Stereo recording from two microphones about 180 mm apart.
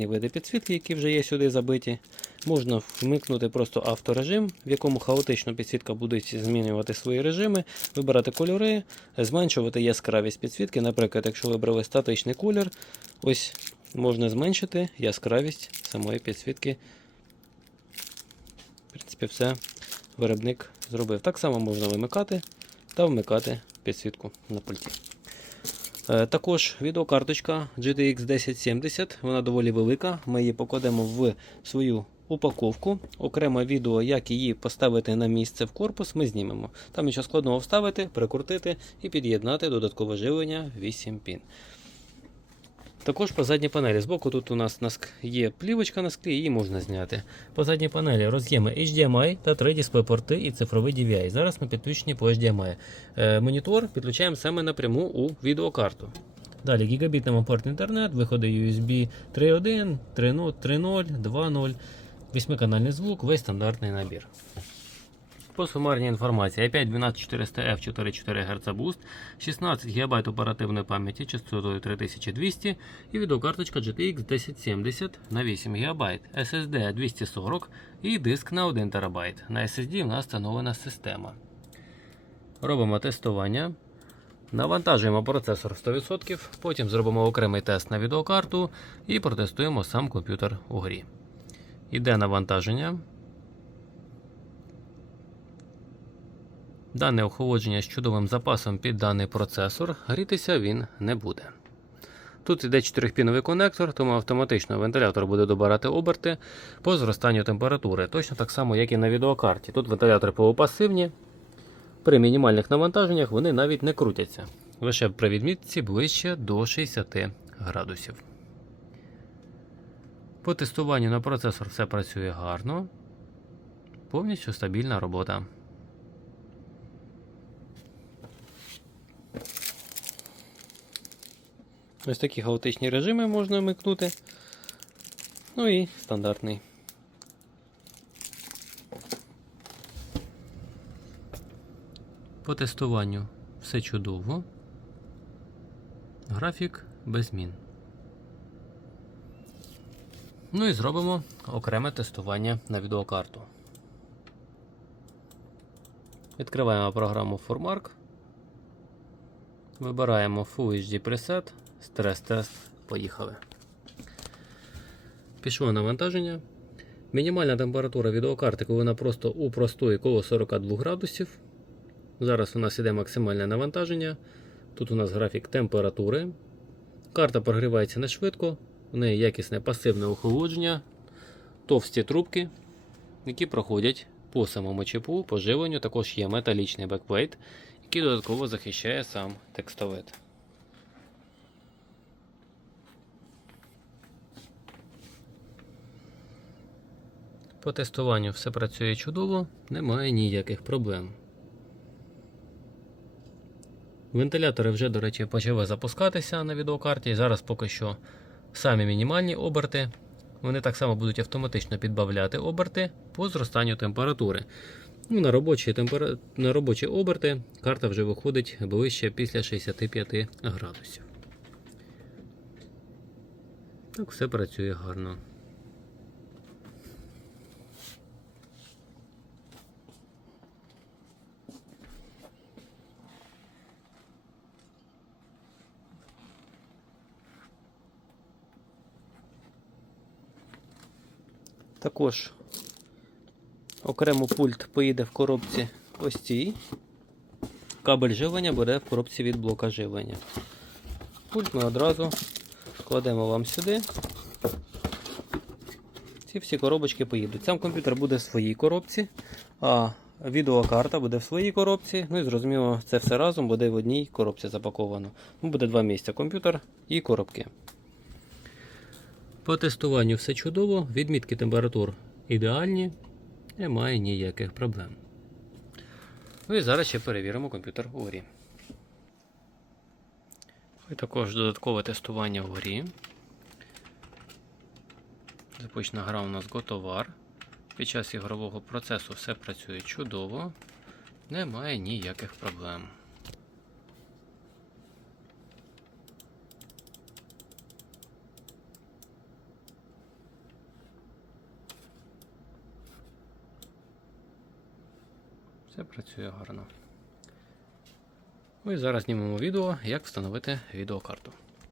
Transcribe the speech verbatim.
види підсвітки, які вже є сюди забиті. Можна вмикнути просто авторежим, в якому хаотично підсвітка буде змінювати свої режими, вибирати кольори, зменшувати яскравість підсвітки. Наприклад, якщо вибрали статичний колір, ось можна зменшити яскравість самої підсвітки. В принципі, все виробник зробив. Так само можна вимикати та вмикати підсвітку на пульті. Також відеокарточка джі ті ікс десять сімдесят, вона доволі велика, ми її покладемо в свою упаковку. Окреме відео, як її поставити на місце в корпус, ми знімемо. Там нічого складного вставити, прикрутити і під'єднати додаткове живлення вісім пін. Також по задній панелі. Збоку тут у нас є плівочка на склі, її можна зняти. По задній панелі роз'єми ейч ді ем ай та три дисплей-порти і цифровий ді ві ай. Зараз ми підключені по ейч ді ем ай. Е, монітор підключаємо саме напряму у відеокарту. Далі гігабітний порт інтернет, виходи ю ес бі три точка один, три точка нуль, два точка нуль, восьмиканальний звук, весь стандартний набір. По сумарній інформації: ай п'ять дванадцять чотириста еф чотири цілих чотири герца буст, шістнадцять гігабайт оперативної пам'яті частотою три тисячі двісті і відеокарточка джі ті ікс десять сімдесят на вісім гігабайт, ес ес ді двісті сорок і диск на один терабайт. На ес ес ді в нас встановлена система. Робимо тестування. Навантажуємо процесор сто відсотків, потім зробимо окремий тест на відеокарту і протестуємо сам комп'ютер у грі. Іде навантаження. Дане охолодження з чудовим запасом під даний процесор, грітися він не буде. Тут йде чотирьохпіновий конектор, тому автоматично вентилятор буде добирати оберти по зростанню температури. Точно так само, як і на відеокарті. Тут вентилятори полупасивні. При мінімальних навантаженнях вони навіть не крутяться. Лише при відмітці ближче до шістдесят градусів. По тестуванню на процесор все працює гарно. Повністю стабільна робота. Ось такі хаотичні режими можна вмикнути. Ну і стандартний. По тестуванню все чудово. Графік без змін. Ну і зробимо окреме тестування на відеокарту. Відкриваємо програму ForMark. Вибираємо Full ейч ді пресет, стрес-тест, поїхали. Пішло навантаження. Мінімальна температура відеокарти, коли вона просто у простої, коло сорок два градусів. Зараз у нас іде максимальне навантаження. Тут у нас графік температури. Карта прогрівається не швидко, у неї якісне пасивне охолодження, товсті трубки, які проходять по самому чіпу, по живленню. Також є металічний бекплейт, який додатково захищає сам текстолет. По тестуванню все працює чудово, немає ніяких проблем. Вентилятори вже, до речі, почали запускатися на відеокарті. Зараз поки що самі мінімальні оберти. Вони так само будуть автоматично підбавляти оберти по зростанню температури. Ну, на, робочі темпер... на робочі оберти карта вже виходить ближче після шістдесят п'ять градусів. Так, все працює гарно. Також окремо пульт поїде в коробці ось цій. Кабель живлення буде в коробці від блока живлення. Пульт ми одразу кладемо вам сюди. Ці всі коробочки поїдуть. Сам комп'ютер буде в своїй коробці, а відеокарта буде в своїй коробці. Ну і зрозуміло, це все разом буде в одній коробці запаковано. Ну, буде два місця: комп'ютер і коробки. По тестуванню все чудово, відмітки температур ідеальні, немає ніяких проблем. Ну і зараз ще перевіримо комп'ютер у грі. І також додаткове тестування в грі. Запущена гра у нас GoToWar. Під час ігрового процесу все працює чудово, немає ніяких проблем. Все працює гарно. Ну і зараз знімемо відео, як встановити відеокарту.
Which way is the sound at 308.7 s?
5° right (ahead or behind).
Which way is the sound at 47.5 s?
10° right (ahead or behind).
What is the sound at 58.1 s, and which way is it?
Speech, 35° right (ahead or behind).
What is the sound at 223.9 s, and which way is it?
Speech, centre (ahead or behind).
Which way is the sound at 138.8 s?
60° left (ahead or behind).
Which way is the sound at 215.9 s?
Centre (ahead or behind).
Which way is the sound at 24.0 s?
Centre (ahead or behind).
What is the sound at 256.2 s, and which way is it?
Speech, 10° left (ahead or behind).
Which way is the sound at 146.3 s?
5° right (ahead or behind).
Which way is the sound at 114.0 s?
10° right (ahead or behind).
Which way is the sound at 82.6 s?
5° right (ahead or behind).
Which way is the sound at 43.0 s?
Centre (ahead or behind).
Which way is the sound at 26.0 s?
5° left (ahead or behind).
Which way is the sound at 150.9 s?
20° right (ahead or behind).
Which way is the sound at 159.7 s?
20° right (ahead or behind).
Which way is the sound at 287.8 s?
5° left (ahead or behind).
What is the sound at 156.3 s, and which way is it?
Speech, 25° right (ahead or behind).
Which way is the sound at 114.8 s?
Centre (ahead or behind).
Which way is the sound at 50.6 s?
15° right (ahead or behind).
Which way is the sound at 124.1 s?
5° right (ahead or behind).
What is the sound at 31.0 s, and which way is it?
A man's voice, 10° right (ahead or behind).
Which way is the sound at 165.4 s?
Centre (ahead or behind).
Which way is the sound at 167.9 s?
Centre (ahead or behind).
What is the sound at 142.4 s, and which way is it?
Speech, 5° right (ahead or behind).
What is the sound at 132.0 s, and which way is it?
Speech, 5° left (ahead or behind).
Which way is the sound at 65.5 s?
10° right (ahead or behind).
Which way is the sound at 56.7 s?
20° right (ahead or behind).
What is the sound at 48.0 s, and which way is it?
Speech, 20° right (ahead or behind).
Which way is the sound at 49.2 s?
55° right (ahead or behind).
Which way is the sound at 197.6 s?
Centre (ahead or behind).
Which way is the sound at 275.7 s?
5° left (ahead or behind).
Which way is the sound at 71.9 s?
5° right (ahead or behind).